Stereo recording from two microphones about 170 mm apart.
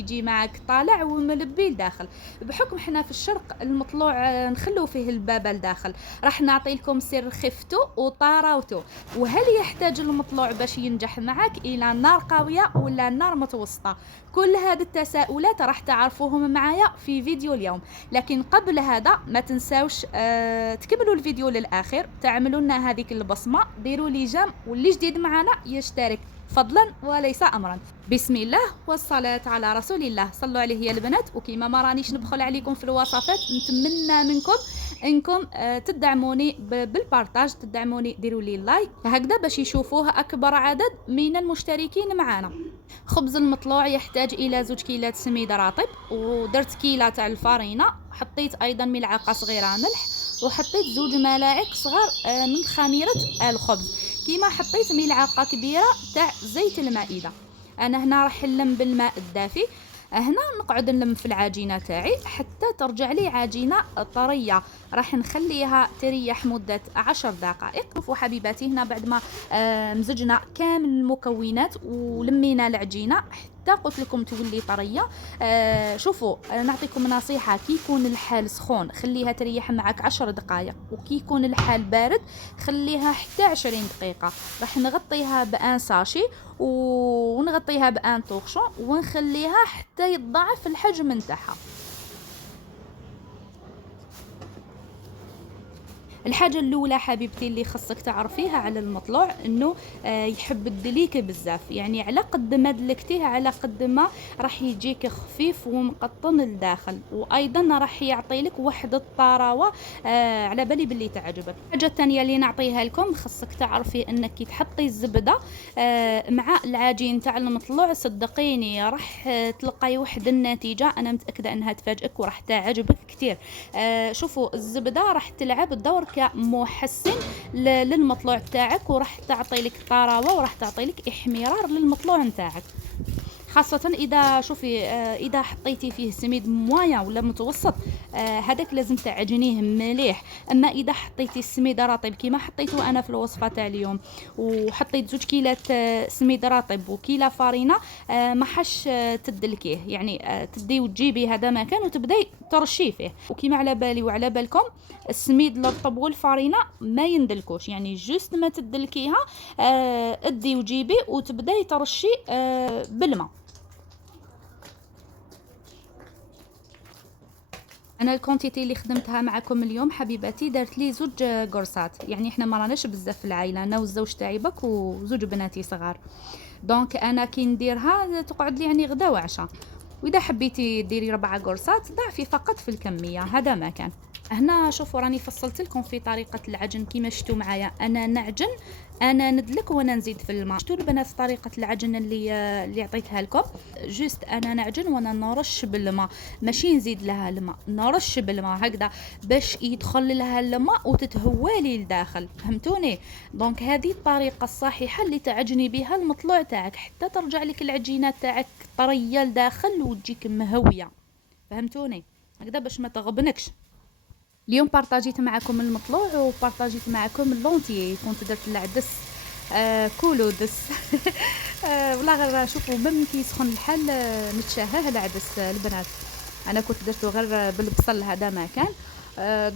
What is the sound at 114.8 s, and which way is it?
A woman's voice, 55° left (ahead or behind).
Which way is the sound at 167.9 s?
55° left (ahead or behind).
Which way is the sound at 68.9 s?
45° left (ahead or behind).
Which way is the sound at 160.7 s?
40° left (ahead or behind).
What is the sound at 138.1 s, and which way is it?
A woman's voice, 55° left (ahead or behind).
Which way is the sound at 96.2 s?
50° left (ahead or behind).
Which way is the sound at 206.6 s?
60° left (ahead or behind).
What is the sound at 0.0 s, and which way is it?
A woman's voice, 55° left (ahead or behind).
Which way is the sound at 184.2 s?
65° left (ahead or behind).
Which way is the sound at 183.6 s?
55° left (ahead or behind).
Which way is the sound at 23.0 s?
60° left (ahead or behind).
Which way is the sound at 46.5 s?
55° left (ahead or behind).